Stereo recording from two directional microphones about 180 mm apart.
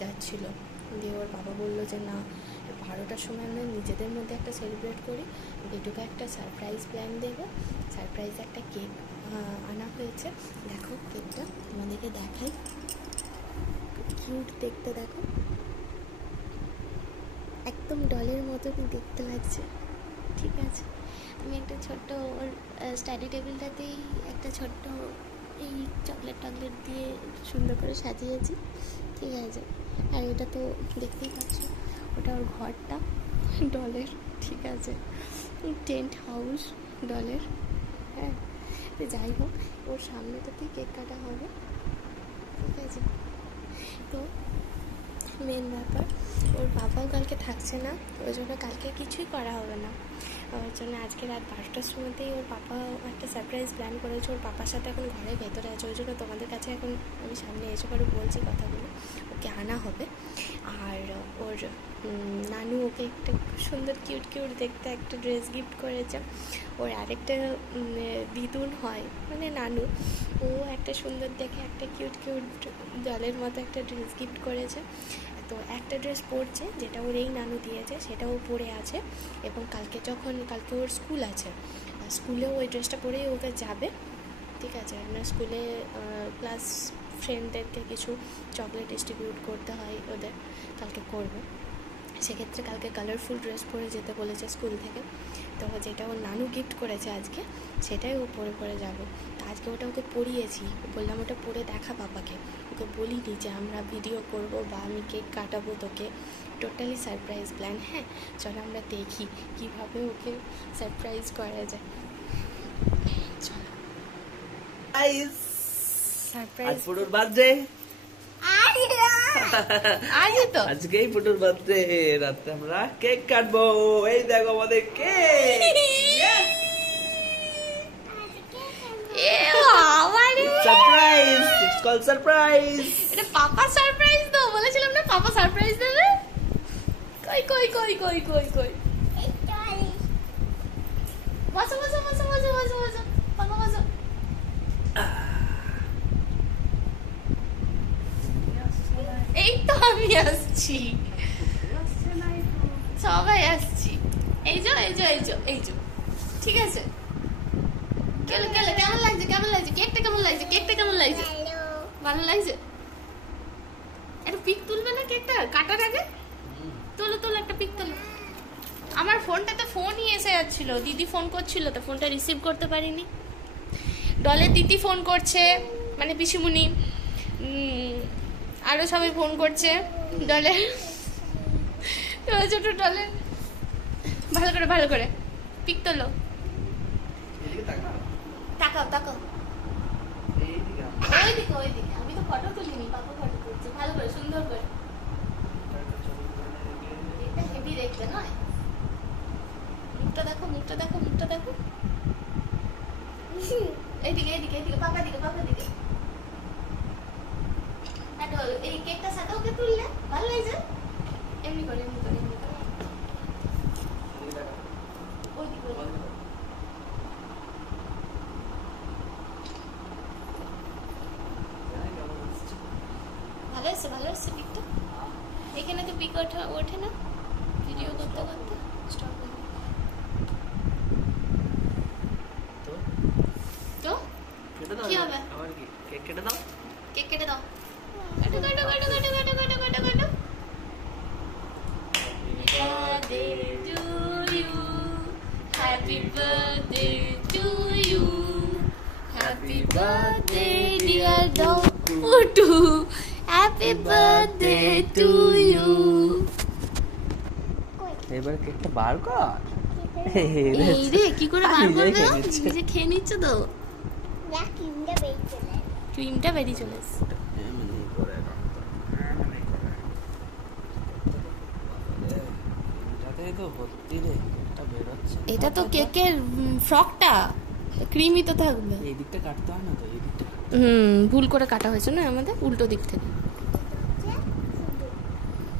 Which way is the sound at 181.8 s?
15° left (ahead or behind).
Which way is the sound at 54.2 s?
10° left (ahead or behind).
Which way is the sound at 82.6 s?
15° left (ahead or behind).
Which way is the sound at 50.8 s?
10° left (ahead or behind).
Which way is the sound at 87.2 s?
20° left (ahead or behind).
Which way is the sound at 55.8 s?
15° left (ahead or behind).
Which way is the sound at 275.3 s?
45° right (ahead or behind).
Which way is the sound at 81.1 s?
20° left (ahead or behind).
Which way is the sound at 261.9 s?
75° left (ahead or behind).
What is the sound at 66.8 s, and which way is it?
Speech, 15° left (ahead or behind).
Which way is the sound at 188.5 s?
15° right (ahead or behind).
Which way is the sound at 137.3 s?
15° left (ahead or behind).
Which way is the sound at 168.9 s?
Centre (ahead or behind).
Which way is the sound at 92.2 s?
15° left (ahead or behind).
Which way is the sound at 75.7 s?
15° left (ahead or behind).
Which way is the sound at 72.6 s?
20° left (ahead or behind).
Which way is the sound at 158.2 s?
15° right (ahead or behind).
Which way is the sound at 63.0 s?
15° left (ahead or behind).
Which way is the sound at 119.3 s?
10° left (ahead or behind).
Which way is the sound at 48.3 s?
15° left (ahead or behind).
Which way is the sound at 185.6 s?
5° right (ahead or behind).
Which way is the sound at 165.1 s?
10° right (ahead or behind).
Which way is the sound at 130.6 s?
20° left (ahead or behind).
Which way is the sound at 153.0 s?
5° right (ahead or behind).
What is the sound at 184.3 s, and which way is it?
A woman's voice, 5° left (ahead or behind).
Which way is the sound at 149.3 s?
5° left (ahead or behind).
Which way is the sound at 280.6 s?
65° right (ahead or behind).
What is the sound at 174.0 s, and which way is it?
A woman's voice, 20° left (ahead or behind).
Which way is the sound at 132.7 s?
5° right (ahead or behind).